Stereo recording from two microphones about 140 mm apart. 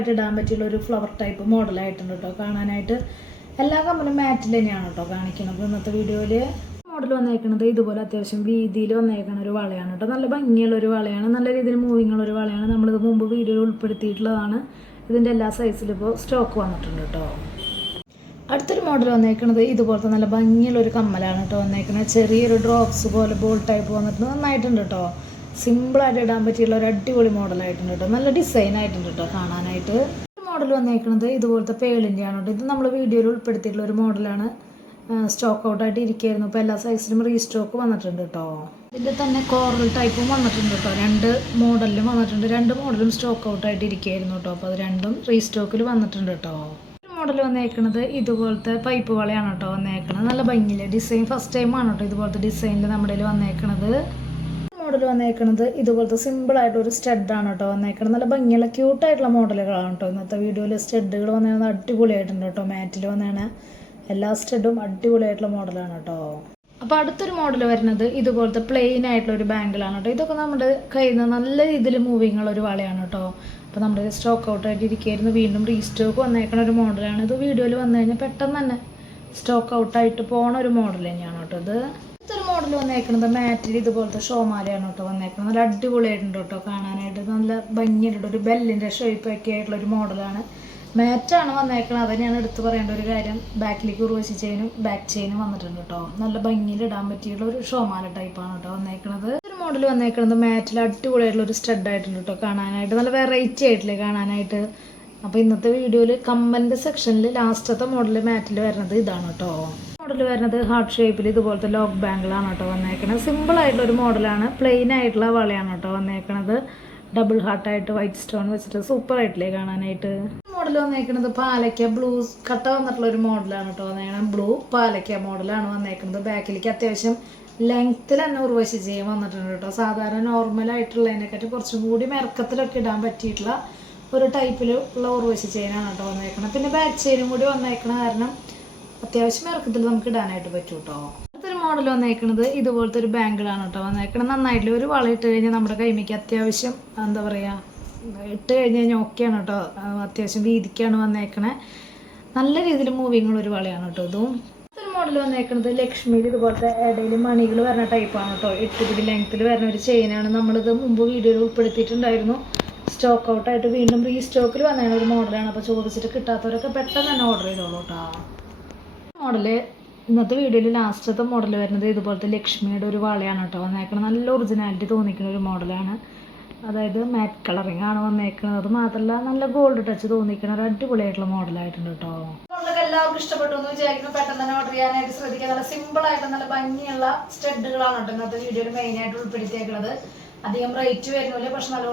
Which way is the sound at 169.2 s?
30° left (ahead or behind).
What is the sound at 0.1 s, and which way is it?
A woman's voice, 30° left (ahead or behind).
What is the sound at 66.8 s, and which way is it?
A woman's voice, centre (ahead or behind).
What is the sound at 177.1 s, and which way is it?
Speech, 25° left (ahead or behind).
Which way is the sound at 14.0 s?
10° left (ahead or behind).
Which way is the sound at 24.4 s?
25° left (ahead or behind).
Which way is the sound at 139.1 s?
25° right (ahead or behind).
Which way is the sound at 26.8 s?
30° left (ahead or behind).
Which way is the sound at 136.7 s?
25° right (ahead or behind).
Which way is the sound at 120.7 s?
25° right (ahead or behind).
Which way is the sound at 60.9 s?
10° left (ahead or behind).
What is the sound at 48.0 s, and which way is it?
A woman's voice, centre (ahead or behind).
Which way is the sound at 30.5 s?
20° left (ahead or behind).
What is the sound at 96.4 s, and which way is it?
A woman's voice, 15° right (ahead or behind).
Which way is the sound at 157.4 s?
20° right (ahead or behind).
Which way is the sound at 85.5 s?
5° right (ahead or behind).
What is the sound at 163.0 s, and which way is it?
A woman's voice, 10° right (ahead or behind).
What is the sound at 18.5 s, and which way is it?
A woman's voice, 20° left (ahead or behind).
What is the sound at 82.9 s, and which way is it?
A woman's voice, 10° right (ahead or behind).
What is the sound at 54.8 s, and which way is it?
A woman's voice, 15° left (ahead or behind).